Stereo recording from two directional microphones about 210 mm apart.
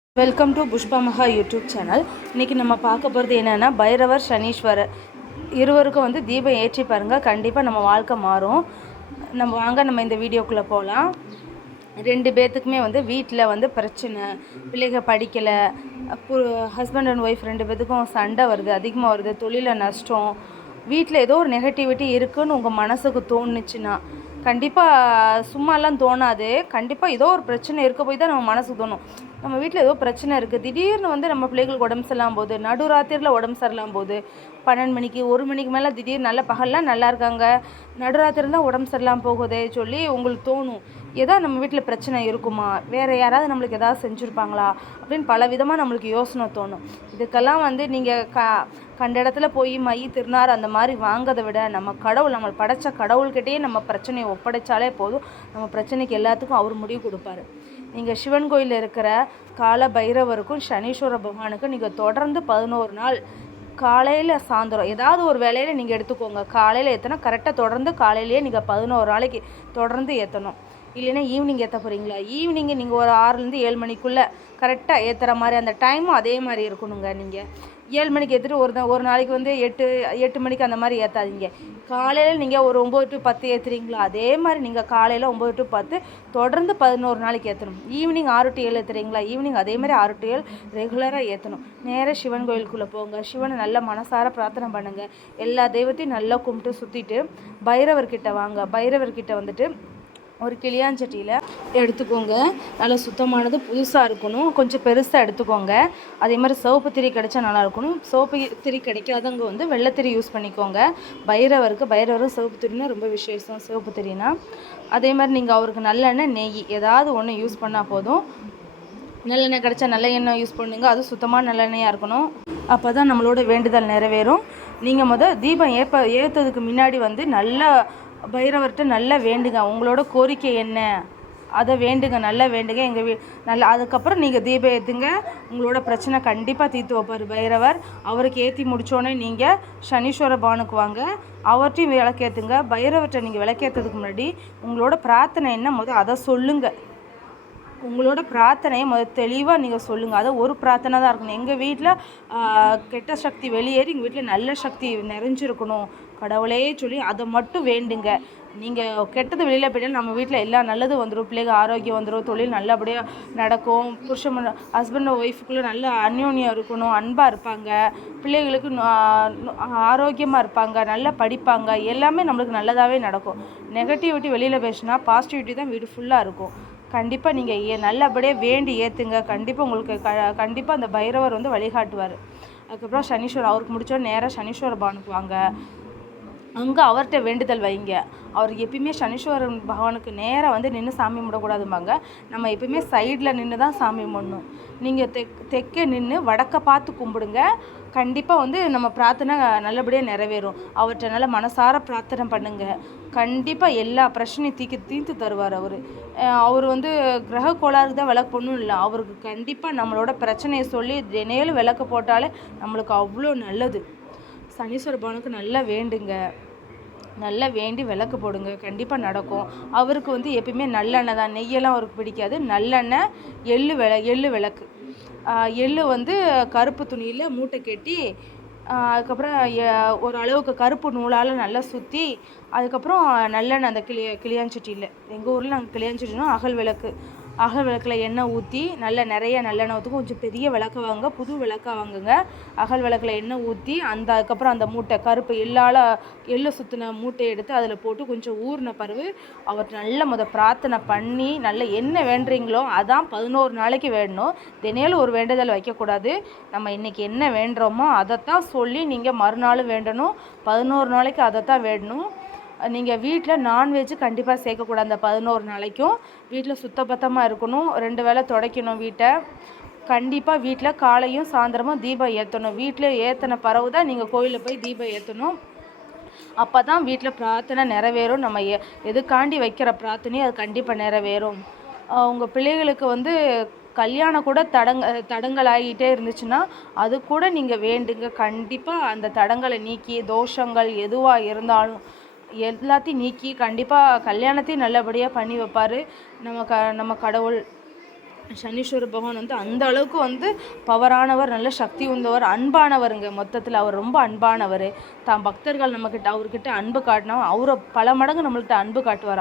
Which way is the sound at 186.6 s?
5° left (ahead or behind).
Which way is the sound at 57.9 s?
5° left (ahead or behind).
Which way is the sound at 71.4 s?
5° left (ahead or behind).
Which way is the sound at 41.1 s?
5° left (ahead or behind).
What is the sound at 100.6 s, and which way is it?
A woman's voice, 15° left (ahead or behind).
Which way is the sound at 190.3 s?
5° left (ahead or behind).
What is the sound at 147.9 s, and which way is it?
A woman's voice, 10° left (ahead or behind).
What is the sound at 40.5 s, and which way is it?
Speech, 30° left (ahead or behind).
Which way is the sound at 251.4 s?
Centre (ahead or behind).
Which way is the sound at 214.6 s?
5° left (ahead or behind).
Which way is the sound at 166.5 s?
5° left (ahead or behind).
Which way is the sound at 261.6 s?
5° right (ahead or behind).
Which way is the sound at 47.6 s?
5° left (ahead or behind).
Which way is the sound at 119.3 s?
20° left (ahead or behind).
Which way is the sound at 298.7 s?
5° left (ahead or behind).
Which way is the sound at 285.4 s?
5° right (ahead or behind).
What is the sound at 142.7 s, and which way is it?
A woman's voice, 10° left (ahead or behind).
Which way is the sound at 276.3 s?
Centre (ahead or behind).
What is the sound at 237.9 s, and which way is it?
A woman's voice, 5° left (ahead or behind).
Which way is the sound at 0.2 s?
15° left (ahead or behind).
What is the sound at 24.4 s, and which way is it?
A woman's voice, 5° left (ahead or behind).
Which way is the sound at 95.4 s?
5° left (ahead or behind).